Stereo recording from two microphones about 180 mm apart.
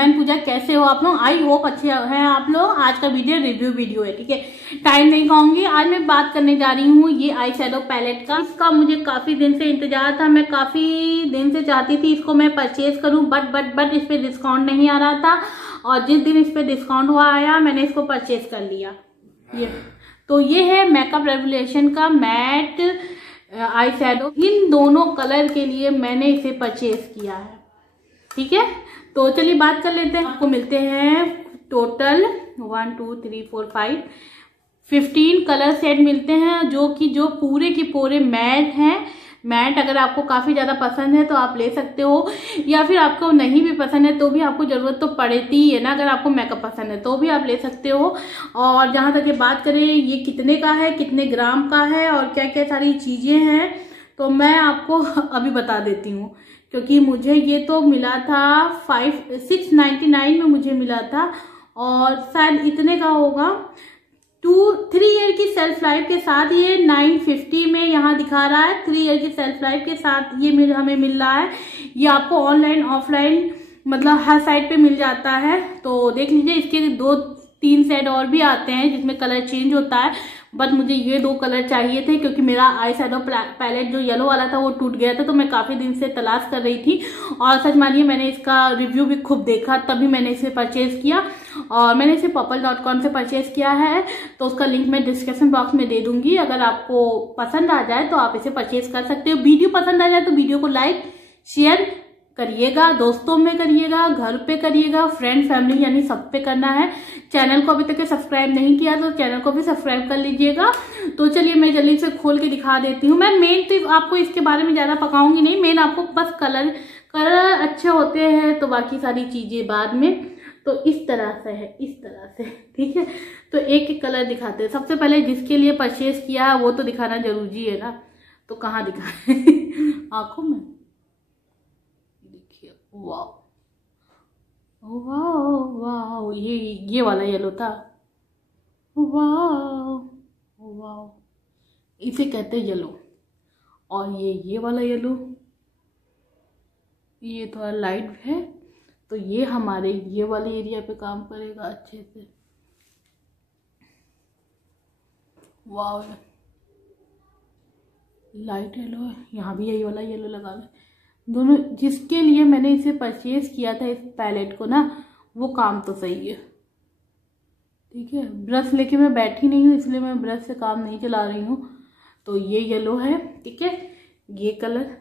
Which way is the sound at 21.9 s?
5° left (ahead or behind).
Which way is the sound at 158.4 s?
10° left (ahead or behind).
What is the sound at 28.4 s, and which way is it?
A woman's voice, 5° left (ahead or behind).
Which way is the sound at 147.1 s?
5° left (ahead or behind).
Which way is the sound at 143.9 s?
10° left (ahead or behind).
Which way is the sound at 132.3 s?
15° left (ahead or behind).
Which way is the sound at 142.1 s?
15° left (ahead or behind).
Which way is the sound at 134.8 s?
15° left (ahead or behind).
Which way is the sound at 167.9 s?
10° left (ahead or behind).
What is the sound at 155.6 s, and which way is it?
A woman's voice, 10° left (ahead or behind).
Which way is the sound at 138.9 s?
15° left (ahead or behind).